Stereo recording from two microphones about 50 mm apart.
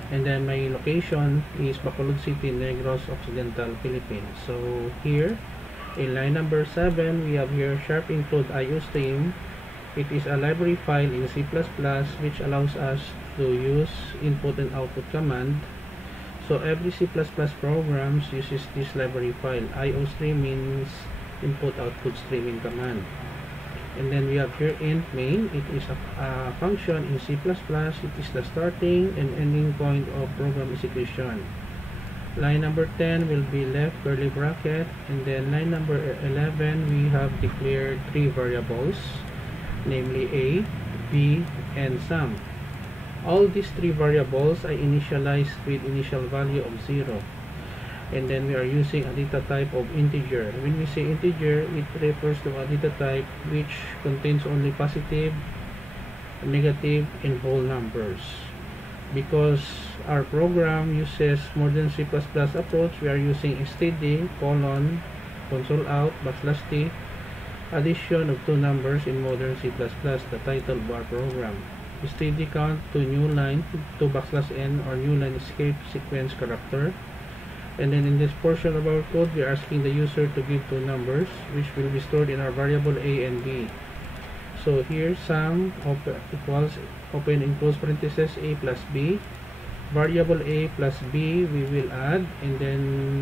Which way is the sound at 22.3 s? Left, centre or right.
Centre.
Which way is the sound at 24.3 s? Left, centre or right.
Centre.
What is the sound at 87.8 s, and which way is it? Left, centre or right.
Speech, centre.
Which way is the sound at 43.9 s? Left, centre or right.
Centre.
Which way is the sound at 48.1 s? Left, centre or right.
Centre.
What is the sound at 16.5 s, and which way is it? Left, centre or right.
Speech, centre.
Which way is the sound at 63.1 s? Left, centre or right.
Centre.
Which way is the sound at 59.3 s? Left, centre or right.
Centre.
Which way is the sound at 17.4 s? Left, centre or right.
Centre.